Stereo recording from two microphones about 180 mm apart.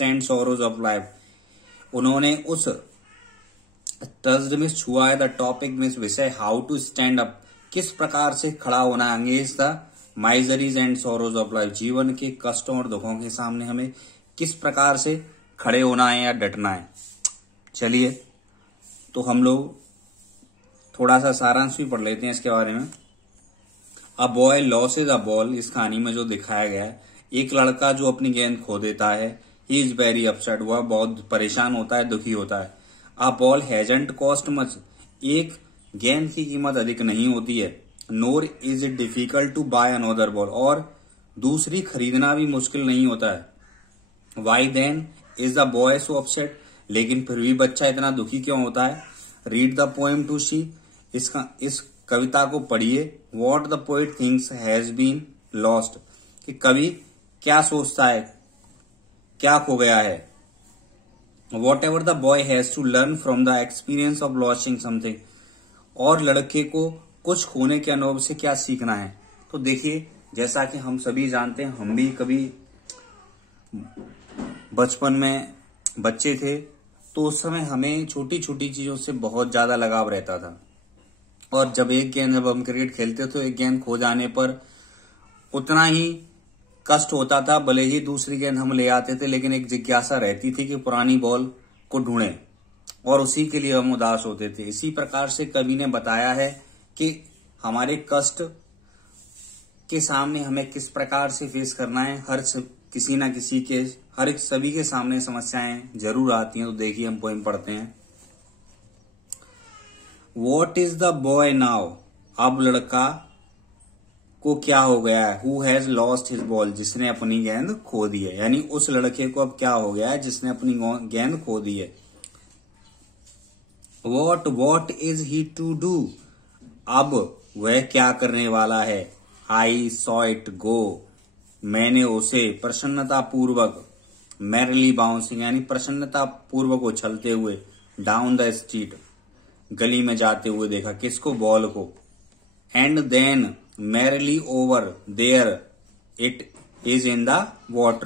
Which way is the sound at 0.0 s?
30° right (ahead or behind).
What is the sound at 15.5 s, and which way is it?
Speech, 10° right (ahead or behind).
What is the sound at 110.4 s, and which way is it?
Speech, 30° right (ahead or behind).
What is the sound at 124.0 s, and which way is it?
Speech, 30° right (ahead or behind).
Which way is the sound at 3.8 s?
25° right (ahead or behind).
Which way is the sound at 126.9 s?
25° right (ahead or behind).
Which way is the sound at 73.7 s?
20° right (ahead or behind).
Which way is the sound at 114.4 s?
25° right (ahead or behind).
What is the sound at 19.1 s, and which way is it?
Speech, 25° right (ahead or behind).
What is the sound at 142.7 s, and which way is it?
Speech, 25° right (ahead or behind).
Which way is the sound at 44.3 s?
30° right (ahead or behind).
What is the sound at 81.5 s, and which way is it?
Speech, 20° right (ahead or behind).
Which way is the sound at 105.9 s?
20° right (ahead or behind).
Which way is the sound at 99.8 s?
20° right (ahead or behind).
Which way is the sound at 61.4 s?
30° right (ahead or behind).